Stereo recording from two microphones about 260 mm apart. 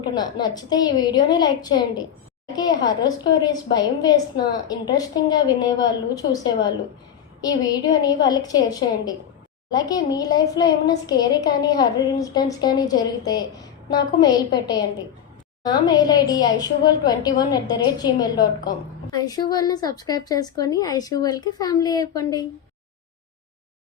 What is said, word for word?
నచ్చితే ఈ వీడియోని లైక్ చేయండి. అలాగే హర్రర్ స్టోరీస్ భయం వేసిన ఇంట్రెస్టింగ్గా వినేవాళ్ళు చూసేవాళ్ళు ఈ వీడియోని వాళ్ళకి షేర్ చేయండి. అలాగే మీ లైఫ్లో ఏమైనా స్కేరీ కానీ హర్రర్ ఇన్సిడెంట్స్ కానీ జరిగితే నాకు మెయిల్ పెట్టేయండి. నా mail ID ఐషువల్ twenty one at the rate Gmail dot com. ఐషువల్ని subscribe చేసుకొని ఐషువల్కి ఫ్యామిలీ అయిపోండి.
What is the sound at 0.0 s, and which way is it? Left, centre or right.
Speech, centre.